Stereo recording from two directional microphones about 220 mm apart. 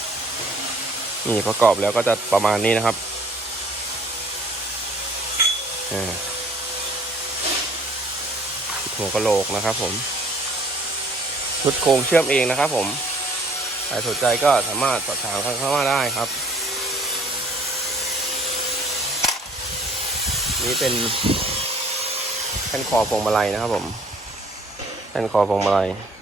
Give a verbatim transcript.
นี่ประกอบแล้วก็จะประมาณนี้นะครับอ่าหัวกะโหลกนะครับผมชุดโครงเชื่อมเองนะครับผมใครสนใจก็สามารถสอบถามเข้ามาได้ครับนี่เป็นแผ่นคอพวงมาลัยนะครับผมแผ่นคอพวงมาลัย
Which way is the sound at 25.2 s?
Centre (ahead or behind).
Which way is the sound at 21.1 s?
25° right (ahead or behind).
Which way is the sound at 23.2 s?
Centre (ahead or behind).